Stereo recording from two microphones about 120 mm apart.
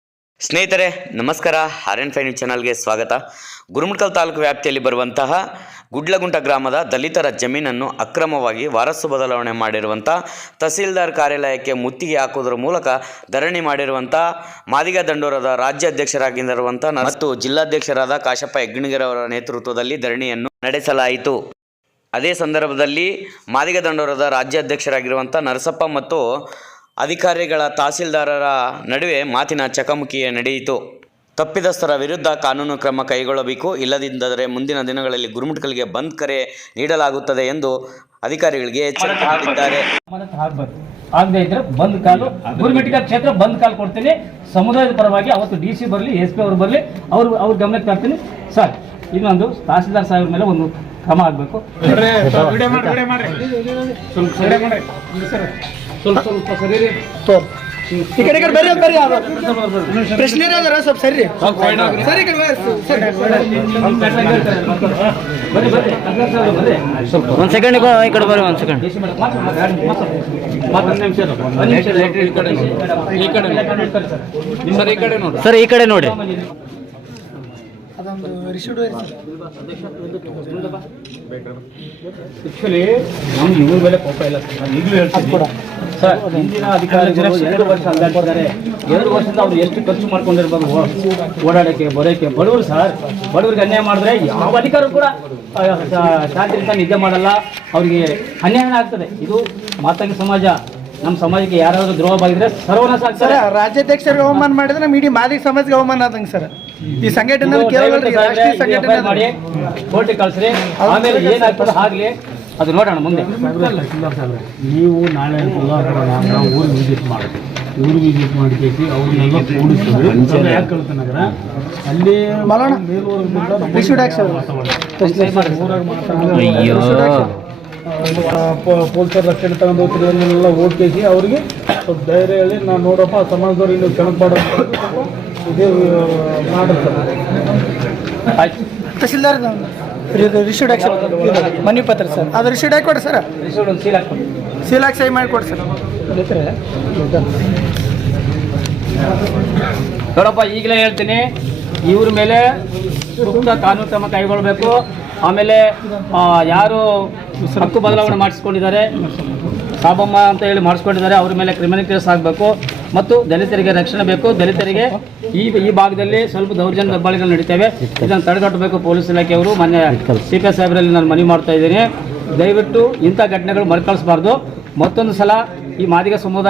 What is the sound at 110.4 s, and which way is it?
A man's voice, centre (ahead or behind).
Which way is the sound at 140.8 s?
Centre (ahead or behind).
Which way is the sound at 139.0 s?
35° left (ahead or behind).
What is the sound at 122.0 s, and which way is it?
A man's voice, centre (ahead or behind).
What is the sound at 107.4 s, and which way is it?
Speech, centre (ahead or behind).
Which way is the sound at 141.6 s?
45° left (ahead or behind).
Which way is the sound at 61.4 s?
5° left (ahead or behind).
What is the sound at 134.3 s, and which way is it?
Speech, 5° right (ahead or behind).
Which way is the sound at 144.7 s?
35° left (ahead or behind).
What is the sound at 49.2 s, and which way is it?
Speech, 5° left (ahead or behind).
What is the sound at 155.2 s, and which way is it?
A man's voice, 5° left (ahead or behind).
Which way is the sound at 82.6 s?
Centre (ahead or behind).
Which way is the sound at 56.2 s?
5° left (ahead or behind).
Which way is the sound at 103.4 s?
35° left (ahead or behind).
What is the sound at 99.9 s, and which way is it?
Speech, centre (ahead or behind).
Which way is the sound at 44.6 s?
Centre (ahead or behind).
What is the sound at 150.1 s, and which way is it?
A man's voice, centre (ahead or behind).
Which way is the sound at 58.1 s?
Centre (ahead or behind).